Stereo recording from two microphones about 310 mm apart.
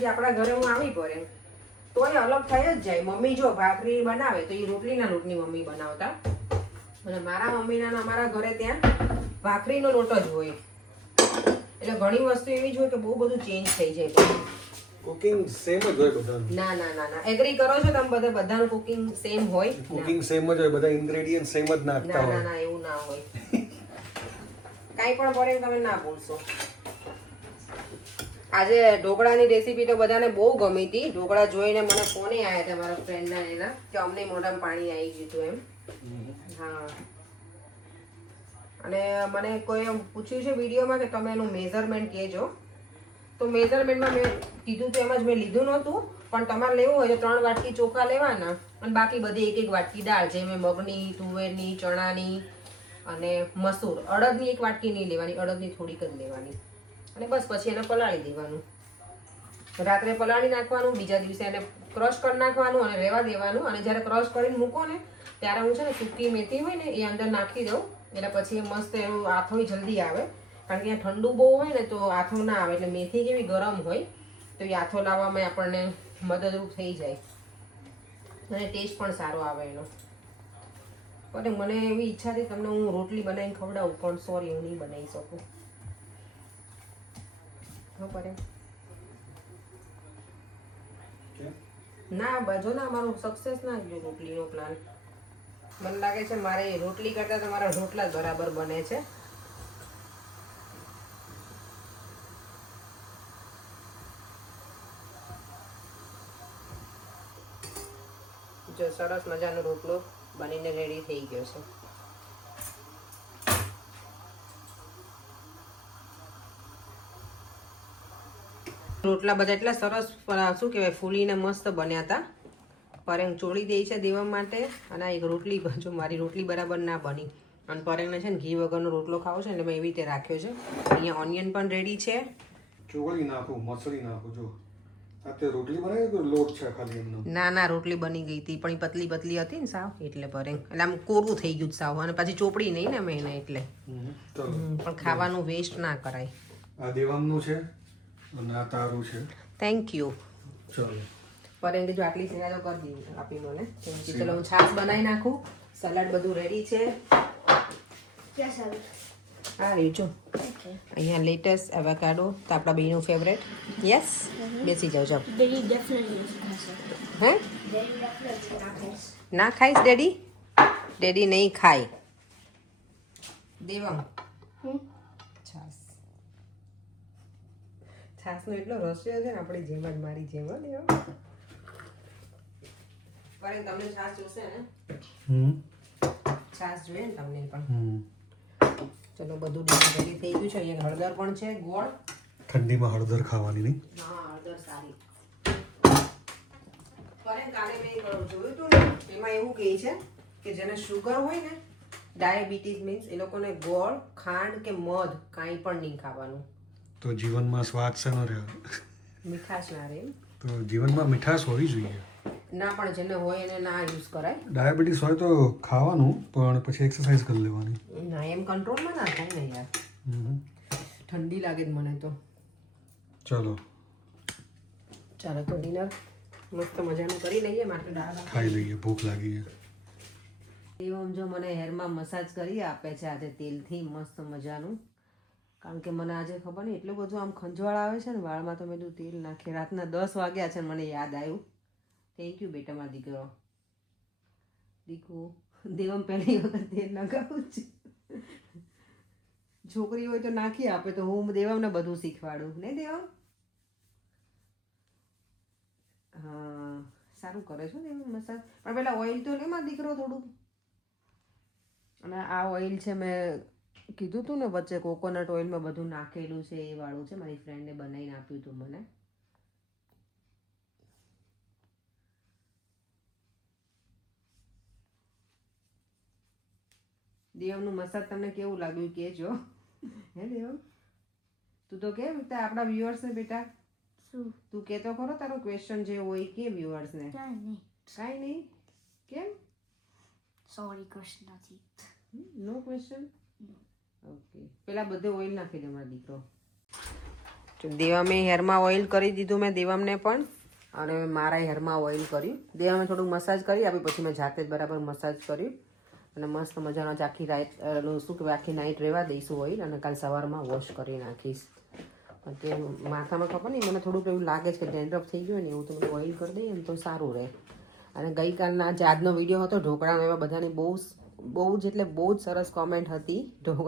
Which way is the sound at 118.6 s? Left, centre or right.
Centre.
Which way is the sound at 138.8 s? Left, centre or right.
Centre.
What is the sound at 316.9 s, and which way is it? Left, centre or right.
Speech, centre.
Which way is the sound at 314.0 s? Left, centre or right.
Centre.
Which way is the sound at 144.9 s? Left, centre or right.
Centre.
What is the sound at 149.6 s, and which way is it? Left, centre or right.
Speech, centre.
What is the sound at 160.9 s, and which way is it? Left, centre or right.
A woman's voice, left.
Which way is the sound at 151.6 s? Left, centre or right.
Centre.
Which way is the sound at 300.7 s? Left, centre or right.
Centre.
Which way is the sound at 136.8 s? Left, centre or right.
Centre.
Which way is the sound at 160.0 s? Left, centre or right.
Right.